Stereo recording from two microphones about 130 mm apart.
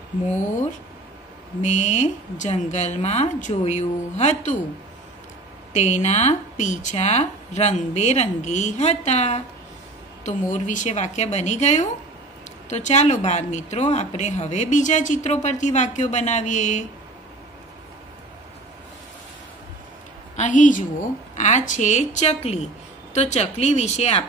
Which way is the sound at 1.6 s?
65° left (ahead or behind).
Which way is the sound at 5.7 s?
65° left (ahead or behind).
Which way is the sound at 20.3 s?
75° left (ahead or behind).